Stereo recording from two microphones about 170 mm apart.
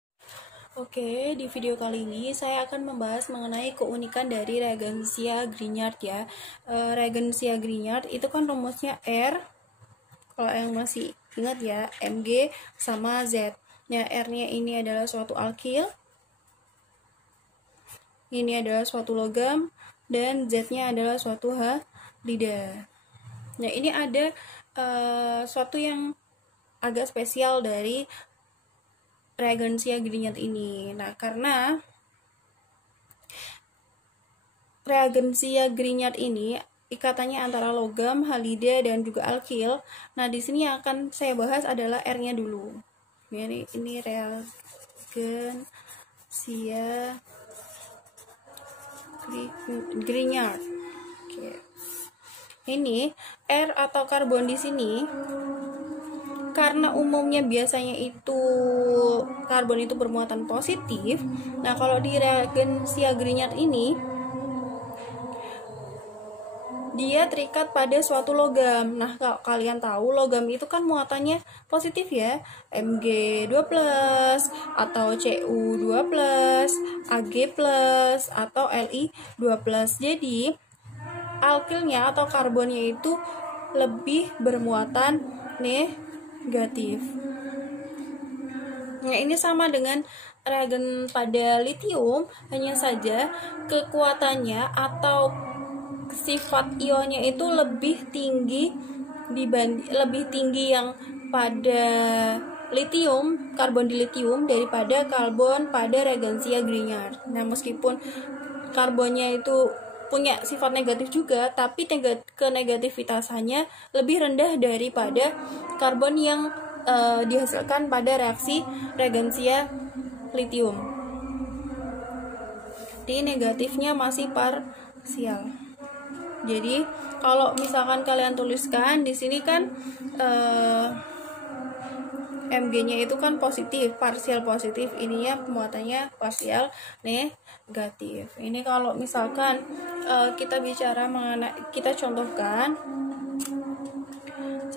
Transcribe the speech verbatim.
Oke, di video kali ini saya akan membahas mengenai keunikan dari reagensia Grignard ya. E, reagensia Grignard itu kan rumusnya R, kalau yang masih ingat ya, Mg sama Z. Nah, R-nya ini adalah suatu alkil, ini adalah suatu logam, dan Z-nya adalah suatu halida. Nah, ini ada e, suatu yang agak spesial dari reagensia Grignard ini. Nah, karena reagensia Grignard ini ikatannya antara logam, halida, dan juga alkil. Nah, di sini yang akan saya bahas adalah R-nya dulu. Ini, ini reagensia Grignard. Oke. Ini R atau karbon di sini, karena umumnya biasanya itu karbon itu bermuatan positif. Nah, kalau di reagensia Grignard ini dia terikat pada suatu logam. Nah, kalau kalian tahu logam itu kan muatannya positif ya, Mg dua plus atau Cu dua plus, Ag plus atau Li dua plus. Jadi alkilnya atau karbonnya itu lebih bermuatan negatif. Nah, ini sama dengan reagen pada litium, hanya saja kekuatannya atau sifat ionnya itu lebih tinggi dibanding lebih tinggi yang pada litium, karbon di litium daripada karbon pada reagensia Grignard. Nah, meskipun karbonnya itu punya sifat negatif juga, tapi kenegativitasannya lebih rendah daripada karbon yang e, dihasilkan pada reaksi reagensia litium. Di negatifnya masih parsial. Jadi kalau misalkan kalian tuliskan di sini kan e, Mg-nya itu kan positif, parsial positif, ininya muatannya parsial negatif. Ini kalau misalkan uh, kita bicara mengenai, kita contohkan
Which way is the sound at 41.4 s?
45° left (ahead or behind).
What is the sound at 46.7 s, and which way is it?
Speech, 45° left (ahead or behind).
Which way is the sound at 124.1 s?
35° left (ahead or behind).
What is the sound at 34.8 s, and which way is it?
Speech, 40° left (ahead or behind).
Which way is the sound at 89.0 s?
40° left (ahead or behind).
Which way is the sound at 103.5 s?
25° left (ahead or behind).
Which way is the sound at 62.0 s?
45° left (ahead or behind).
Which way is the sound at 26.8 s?
40° left (ahead or behind).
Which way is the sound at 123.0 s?
40° left (ahead or behind).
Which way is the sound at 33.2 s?
40° left (ahead or behind).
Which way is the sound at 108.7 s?
35° left (ahead or behind).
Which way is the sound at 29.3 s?
55° left (ahead or behind).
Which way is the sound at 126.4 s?
40° left (ahead or behind).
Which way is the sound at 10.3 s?
50° left (ahead or behind).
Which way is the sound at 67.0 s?
35° left (ahead or behind).